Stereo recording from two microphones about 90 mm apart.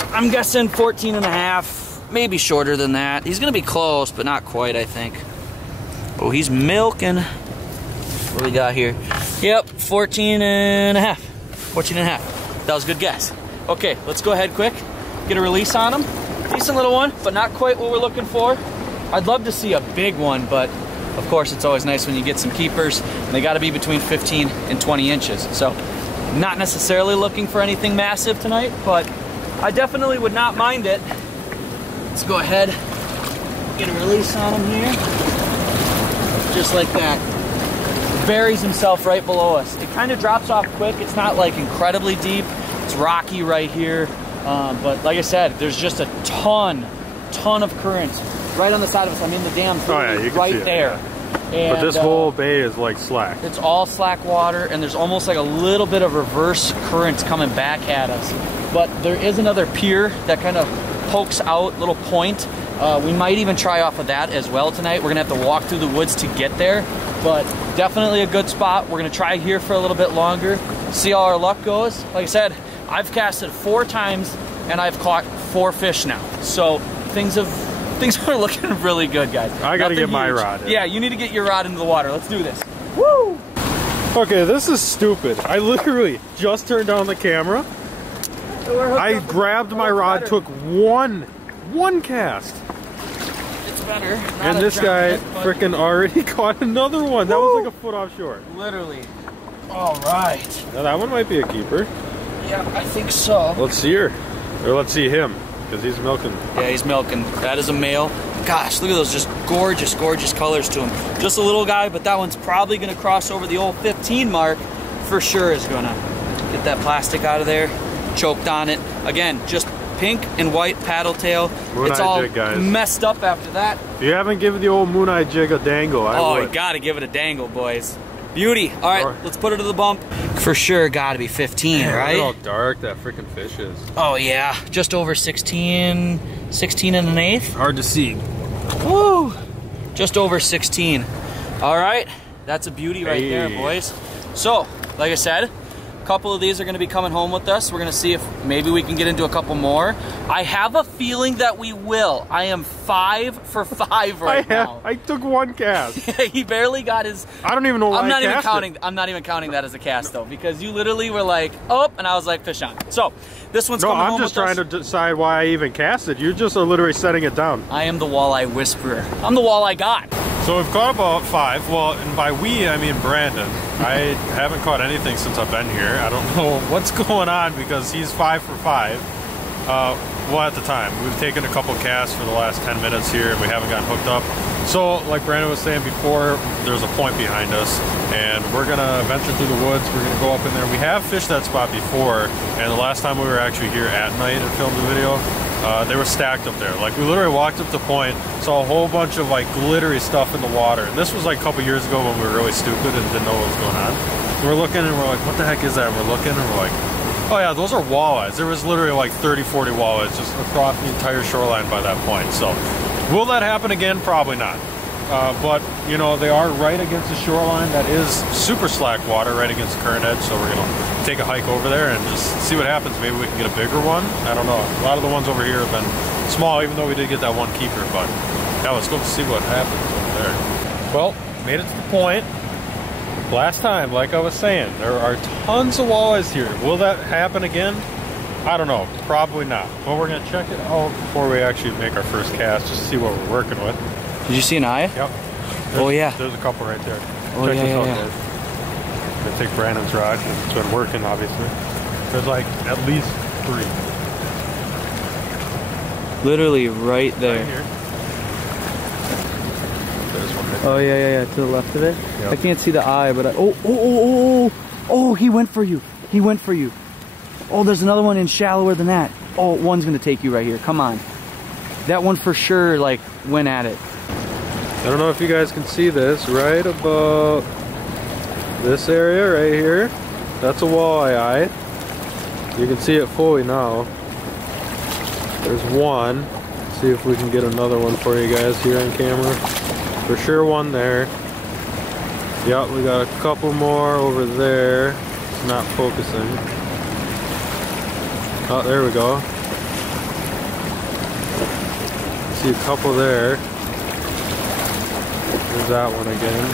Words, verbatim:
I'm guessing fourteen and a half, maybe shorter than that. He's going to be close, but not quite, I think. Oh, he's milking. What do we got here? Yep, fourteen and a half. fourteen and a half. That was a good guess. Okay, let's go ahead quick. Get a release on him. Decent little one, but not quite what we're looking for. I'd love to see a big one, but of course it's always nice when you get some keepers, and they got to be between fifteen and twenty inches. So not necessarily looking for anything massive tonight, but I definitely would not mind it. Let's go ahead, get a release on him here. Just like that. Buries himself right below us. It kind of drops off quick. It's not like incredibly deep. It's rocky right here. Um, but like I said, there's just a ton, ton of current right on the side of us. I mean, the dam's oh, yeah, you can right see there. And, but this uh, whole bay is like slack. It's all slack water, and there's almost like a little bit of reverse currents coming back at us. But there is another pier that kind of pokes out, little point. Uh, we might even try off of that as well tonight. We're gonna have to walk through the woods to get there, but definitely a good spot. We're gonna try here for a little bit longer, see how our luck goes. Like I said, I've casted four times and I've caught four fish now. So things have things are looking really good, guys. I gotta Nothing get huge. my rod in. Yeah, you need to get your rod into the water. Let's do this. Woo! Okay, this is stupid. I literally just turned on the camera. So I grabbed my rod, better. took one, one cast. It's better. Not and this guy freaking already caught another one. That Woo! was like a foot offshore. Literally. All right. Now that one might be a keeper. Yeah, I think so. Let's see her. Or let's see him, because he's milking. Yeah, he's milking. That is a male. Gosh, look at those just gorgeous, gorgeous colors to him. Just a little guy, but that one's probably going to cross over the old fifteen mark. For sure is going to get that plastic out of there. Choked on it. Again, just pink and white paddle tail. Moon it's all jig, guys. messed up after that. You haven't given the old moon eye jig a dangle. I oh, would. you got to give it a dangle, boys. Beauty. All right, or, let's put her to the bump. For sure, got to be fifteen, man, right? Look how dark that freaking fish is. Oh, yeah. Just over sixteen, sixteen and an eighth. Hard to see. Woo! Just over sixteen. All right. That's a beauty right hey. there, boys. So, like I said, a couple of these are going to be coming home with us. We're going to see if maybe we can get into a couple more. I have a feeling that we will. I am five for five right I have, now. I took one cast. He barely got his... I don't even know why I'm not I even counting. It. I'm not even counting that as a cast, though, because you literally were like, oh, and I was like, fish on. So, this one's no, coming I'm home just trying us. to decide why I even cast it. You just are literally setting it down. I am the walleye whisperer. I'm the walleye god. So we've caught about five. Well, and by we, I mean Brandon. I haven't caught anything since I've been here. I don't know what's going on because he's five for five. Uh, well, at the time. We've taken a couple casts for the last ten minutes here and we haven't gotten hooked up. So, like Brandon was saying before, there's a point behind us and we're going to venture through the woods. We're going to go up in there. We have fished that spot before, and the last time we were actually here at night and filmed the video, Uh, they were stacked up there. Like, we literally walked up the point, saw a whole bunch of like glittery stuff in the water. And this was like a couple years ago when we were really stupid and didn't know what was going on. And we're looking and we're like, what the heck is that? And we're looking and we're like, oh yeah, those are walleyes. There was literally like thirty, forty walleyes just across the entire shoreline by that point. So, will that happen again? Probably not. Uh, but, you know, they are right against the shoreline. That is super slack water right against the current edge. So we're going to take a hike over there and just see what happens. Maybe we can get a bigger one. I don't know. A lot of the ones over here have been small, even though we did get that one keeper. But yeah, let's go see what happens over there. Well, made it to the point. Last time, like I was saying, there are tons of walleyes here. Will that happen again? I don't know. Probably not. But we're going to check it out before we actually make our first cast, just to see what we're working with. Did you see an eye? Yep. There's, oh yeah. There's a couple right there. Oh check yeah, yeah, yeah. I'm gonna take Brandon's rod. It's been working, obviously. There's like at least three. Literally right there. Right here. There's one right there. Oh yeah, yeah, yeah. To the left of it. Yep. I can't see the eye, but I. Oh, oh, oh, oh, oh! He went for you. He went for you. Oh, there's another one in shallower than that. Oh, one's gonna take you right here. Come on. That one for sure, like, went at it. I don't know if you guys can see this, right about this area right here. That's a walleye eye. You can see it fully now. There's one. Let's see if we can get another one for you guys here on camera. For sure one there. Yep, we got a couple more over there. It's not focusing. Oh, there we go. See a couple there. There's that one again.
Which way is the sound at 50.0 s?
20° right (ahead or behind).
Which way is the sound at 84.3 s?
20° right (ahead or behind).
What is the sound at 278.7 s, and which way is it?
Speech, 5° right (ahead or behind).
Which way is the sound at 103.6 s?
15° right (ahead or behind).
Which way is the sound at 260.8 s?
45° left (ahead or behind).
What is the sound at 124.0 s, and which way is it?
Speech, 10° right (ahead or behind).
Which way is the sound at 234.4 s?
10° right (ahead or behind).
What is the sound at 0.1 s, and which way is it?
Speech, centre (ahead or behind).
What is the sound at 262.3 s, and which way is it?
Speech, 20° left (ahead or behind).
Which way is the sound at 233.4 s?
20° right (ahead or behind).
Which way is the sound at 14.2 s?
5° right (ahead or behind).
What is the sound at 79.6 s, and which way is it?
Speech, 10° right (ahead or behind).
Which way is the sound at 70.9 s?
5° right (ahead or behind).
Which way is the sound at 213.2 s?
5° left (ahead or behind).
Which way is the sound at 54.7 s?
5° right (ahead or behind).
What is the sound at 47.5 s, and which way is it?
Speech, 5° left (ahead or behind).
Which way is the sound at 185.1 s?
15° left (ahead or behind).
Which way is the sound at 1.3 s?
10° left (ahead or behind).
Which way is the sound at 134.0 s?
Centre (ahead or behind).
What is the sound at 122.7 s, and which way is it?
Speech, centre (ahead or behind).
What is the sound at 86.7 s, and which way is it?
Speech, 5° right (ahead or behind).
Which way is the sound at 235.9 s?
5° right (ahead or behind).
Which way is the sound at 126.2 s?
Centre (ahead or behind).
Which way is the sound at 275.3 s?
Centre (ahead or behind).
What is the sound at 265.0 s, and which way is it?
Speech, 20° left (ahead or behind).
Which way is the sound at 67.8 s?
5° right (ahead or behind).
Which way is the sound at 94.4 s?
10° right (ahead or behind).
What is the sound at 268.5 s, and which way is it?
Speech, 20° left (ahead or behind).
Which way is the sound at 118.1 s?
5° right (ahead or behind).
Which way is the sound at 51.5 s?
Centre (ahead or behind).